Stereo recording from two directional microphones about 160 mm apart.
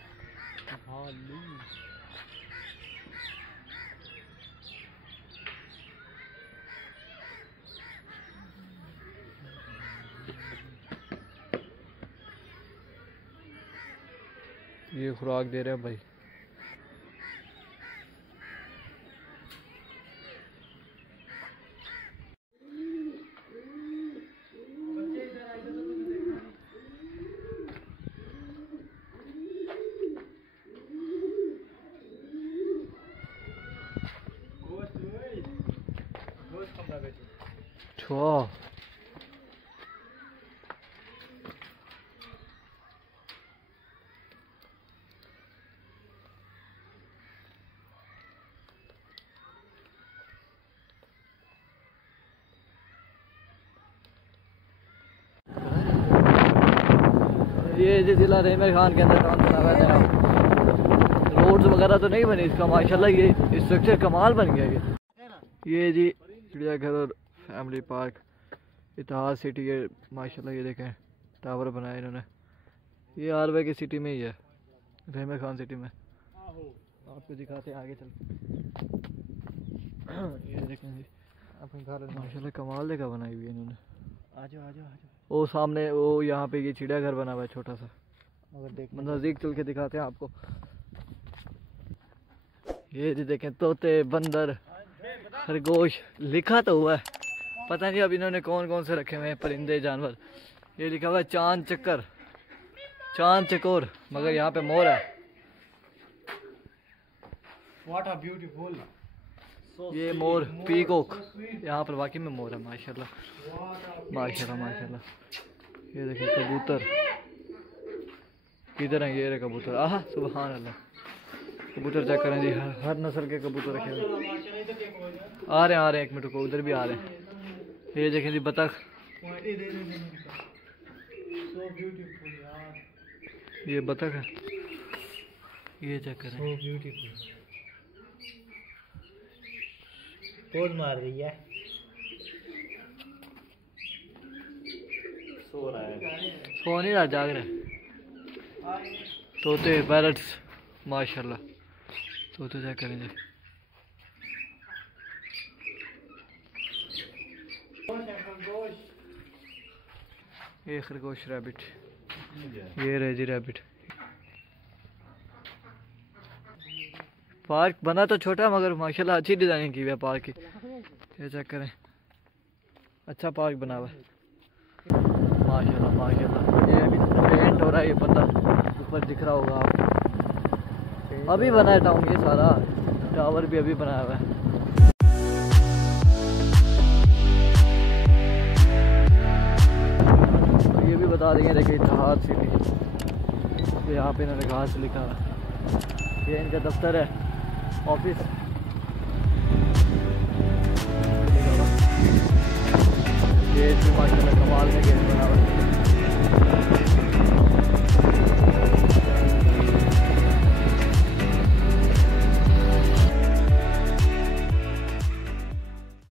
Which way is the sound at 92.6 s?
Centre (ahead or behind).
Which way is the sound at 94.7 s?
80° right.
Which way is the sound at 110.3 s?
5° left (ahead or behind).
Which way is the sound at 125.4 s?
5° left (ahead or behind).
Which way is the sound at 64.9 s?
10° right (ahead or behind).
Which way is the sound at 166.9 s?
5° right (ahead or behind).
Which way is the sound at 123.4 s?
Centre (ahead or behind).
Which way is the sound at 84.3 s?
90° right.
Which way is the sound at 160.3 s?
Centre (ahead or behind).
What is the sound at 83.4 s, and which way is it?
Speech, 25° right (ahead or behind).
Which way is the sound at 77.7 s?
20° right (ahead or behind).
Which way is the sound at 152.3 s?
15° right (ahead or behind).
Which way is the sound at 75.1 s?
15° right (ahead or behind).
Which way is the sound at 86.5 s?
10° right (ahead or behind).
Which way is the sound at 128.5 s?
10° right (ahead or behind).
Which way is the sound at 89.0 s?
5° right (ahead or behind).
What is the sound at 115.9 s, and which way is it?
Speech, 20° left (ahead or behind).